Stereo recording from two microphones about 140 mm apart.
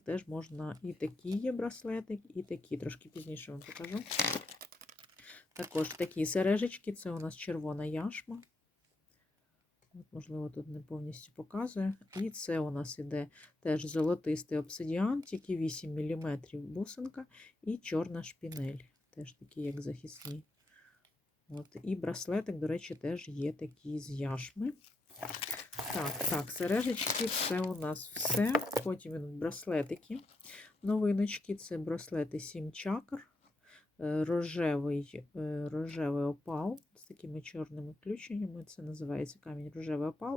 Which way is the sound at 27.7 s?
10° left (ahead or behind).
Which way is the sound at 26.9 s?
45° left (ahead or behind).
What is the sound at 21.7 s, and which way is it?
Speech, 5° left (ahead or behind).